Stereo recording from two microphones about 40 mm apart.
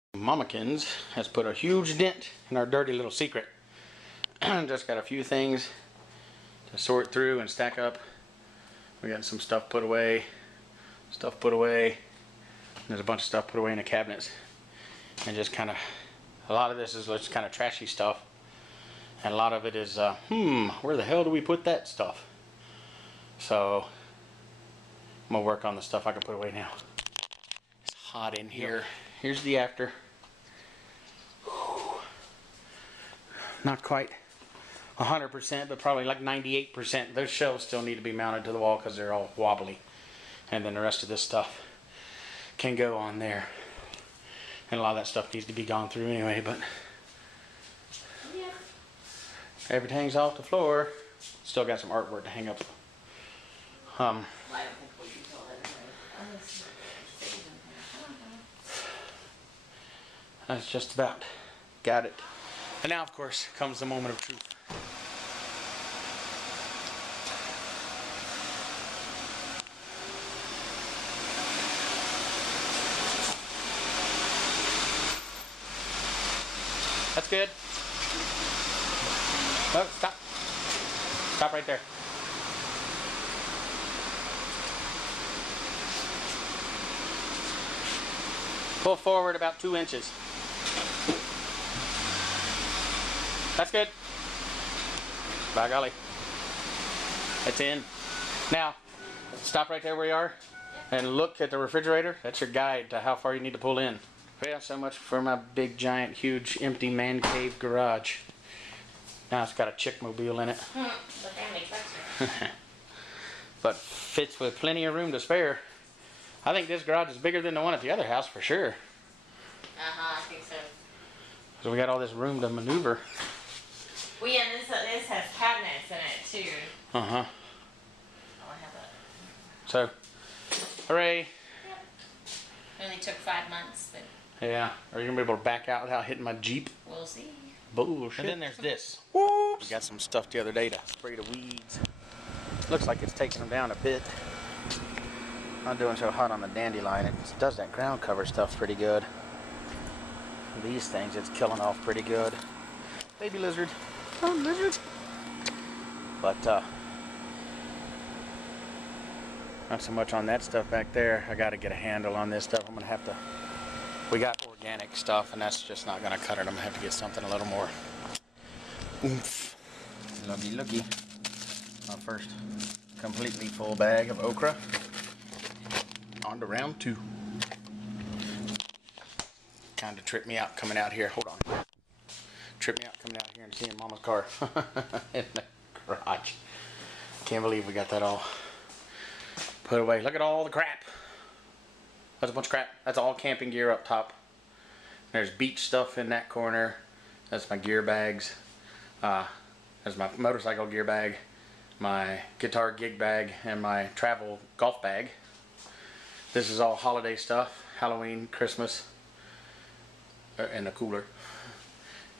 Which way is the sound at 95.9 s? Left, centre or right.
Right.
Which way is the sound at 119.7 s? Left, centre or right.
Centre.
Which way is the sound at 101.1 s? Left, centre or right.
Left.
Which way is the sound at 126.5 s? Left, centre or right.
Centre.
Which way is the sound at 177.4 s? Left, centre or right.
Left.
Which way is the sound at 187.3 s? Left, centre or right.
Centre.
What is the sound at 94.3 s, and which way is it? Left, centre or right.
Vehicle, centre.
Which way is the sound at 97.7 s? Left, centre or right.
Centre.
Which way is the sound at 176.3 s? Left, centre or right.
Centre.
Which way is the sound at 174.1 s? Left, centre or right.
Left.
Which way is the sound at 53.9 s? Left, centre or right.
Centre.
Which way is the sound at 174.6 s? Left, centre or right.
Left.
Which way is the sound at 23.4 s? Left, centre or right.
Centre.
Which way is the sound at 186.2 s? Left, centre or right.
Left.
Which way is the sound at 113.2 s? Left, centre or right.
Centre.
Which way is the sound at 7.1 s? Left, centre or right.
Right.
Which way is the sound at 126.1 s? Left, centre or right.
Centre.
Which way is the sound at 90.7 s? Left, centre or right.
Centre.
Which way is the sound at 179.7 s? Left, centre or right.
Centre.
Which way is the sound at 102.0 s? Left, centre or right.
Left.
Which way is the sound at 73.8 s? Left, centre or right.
Centre.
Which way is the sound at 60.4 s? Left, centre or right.
Centre.